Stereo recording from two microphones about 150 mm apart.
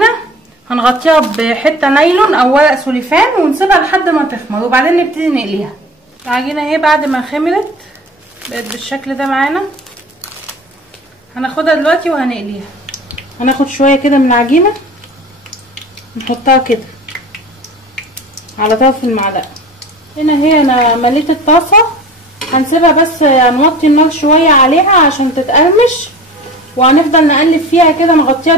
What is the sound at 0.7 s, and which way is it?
Speech, 5° right (ahead or behind).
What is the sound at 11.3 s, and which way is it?
Speech, 5° left (ahead or behind).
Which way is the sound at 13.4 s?
60° left (ahead or behind).